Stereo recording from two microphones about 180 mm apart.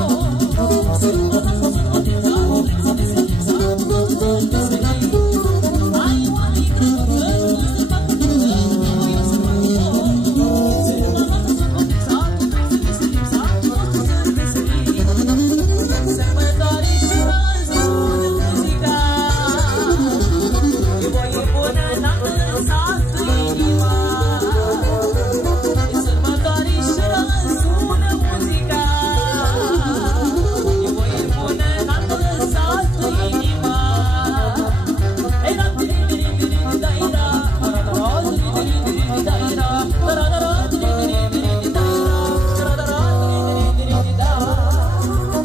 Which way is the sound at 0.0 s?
30° left (ahead or behind).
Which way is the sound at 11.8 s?
25° left (ahead or behind).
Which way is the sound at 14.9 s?
5° left (ahead or behind).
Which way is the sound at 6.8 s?
30° left (ahead or behind).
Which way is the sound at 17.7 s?
20° left (ahead or behind).